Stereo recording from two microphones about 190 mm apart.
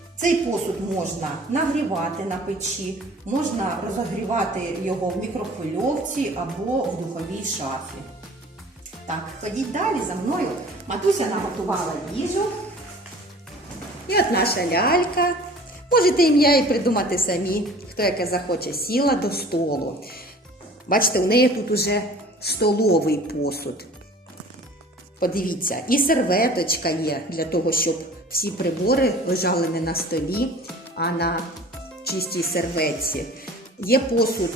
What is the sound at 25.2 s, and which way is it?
A woman's voice, 50° left (ahead or behind).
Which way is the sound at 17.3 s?
50° left (ahead or behind).